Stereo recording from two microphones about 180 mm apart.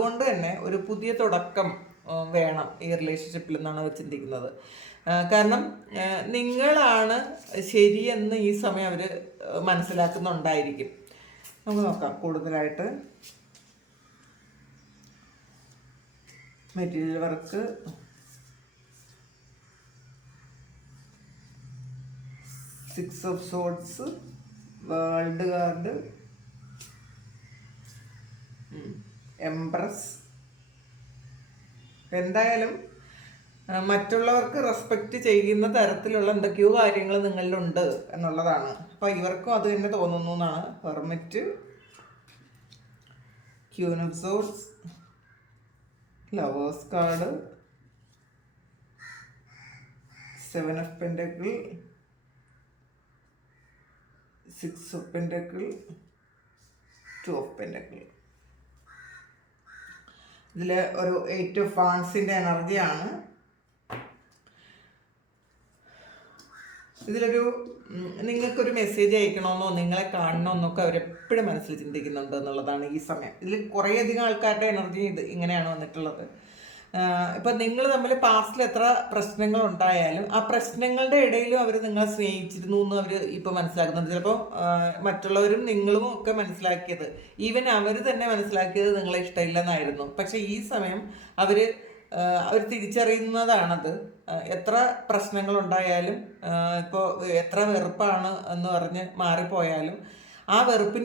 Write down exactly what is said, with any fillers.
അതുകൊണ്ട് തന്നെ ഒരു പുതിയ തുടക്കം വേണം ഈ റിലേഷൻഷിപ്പിൽ എന്നാണ് അവർ ചിന്തിക്കുന്നത്. കാരണം നിങ്ങളാണ് ശരിയെന്ന് ഈ സമയം അവർ മനസ്സിലാക്കുന്നുണ്ടായിരിക്കും. നമുക്ക് നോക്കാം കൂടുതലായിട്ട്. Material work, six of swords, world card, empress. എന്തായാലും മറ്റുള്ളവർക്ക് റെസ്പെക്റ്റ് ചെയ്യുന്ന തരത്തിലുള്ള എന്തൊക്കെയോ കാര്യങ്ങൾ നിങ്ങളിലുണ്ട് എന്നുള്ളതാണ്. അപ്പോൾ ഇവർക്കും അത് തന്നെ തോന്നുന്നു എന്നാണ്. Hermit, queen of swords, lovers card, seven of pentacle, six of pentacle, two of pentacle. ഇതിൽ ഒരു എയ്റ്റ് ഓഫ് വാൺസിൻ്റെ എനർജിയാണ്. ഇതിലൊരു നിങ്ങൾക്കൊരു മെസ്സേജ് അയക്കണമെന്നോ നിങ്ങളെ കാണണമെന്നൊക്കെ അവരെപ്പോഴും മനസ്സിൽ ചിന്തിക്കുന്നുണ്ട് എന്നുള്ളതാണ് ഈ സമയം. ഇതിൽ കുറേയധികം ആൾക്കാരുടെ എനർജി ഇത് ഇങ്ങനെയാണ് വന്നിട്ടുള്ളത്. ഇപ്പം നിങ്ങൾ തമ്മിൽ പാസ്റ്റിൽ എത്ര പ്രശ്നങ്ങൾ ഉണ്ടായാലും ആ പ്രശ്നങ്ങളുടെ ഇടയിലും അവർ നിങ്ങളെ സ്നേഹിച്ചിരുന്നു എന്ന് അവർ ഇപ്പോൾ മനസ്സിലാക്കുന്നുണ്ട്. ചിലപ്പോൾ മറ്റുള്ളവരും നിങ്ങളും ഒക്കെ മനസ്സിലാക്കിയത്, ഈവൻ അവർ തന്നെ മനസ്സിലാക്കിയത് നിങ്ങളെ ഇഷ്ടമില്ലെന്നായിരുന്നു. പക്ഷെ ഈ സമയം അവർ അവർ തിരിച്ചറിയുന്നതാണത്. എത്ര പ്രശ്നങ്ങളുണ്ടായാലും ഇപ്പോൾ എത്ര വെറുപ്പാണ് എന്ന് പറഞ്ഞ് മാറിപ്പോയാലും ആ വെറുപ്പിന്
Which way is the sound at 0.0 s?
35° right (ahead or behind).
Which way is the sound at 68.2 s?
40° right (ahead or behind).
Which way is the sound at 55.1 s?
35° right (ahead or behind).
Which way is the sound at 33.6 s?
40° right (ahead or behind).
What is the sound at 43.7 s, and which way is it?
Speech, 35° right (ahead or behind).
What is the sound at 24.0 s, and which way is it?
Speech, 35° right (ahead or behind).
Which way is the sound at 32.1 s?
40° right (ahead or behind).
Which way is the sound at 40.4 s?
35° right (ahead or behind).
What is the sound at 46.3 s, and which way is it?
Speech, 35° right (ahead or behind).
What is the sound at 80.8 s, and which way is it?
Speech, 35° right (ahead or behind).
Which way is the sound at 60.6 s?
40° right (ahead or behind).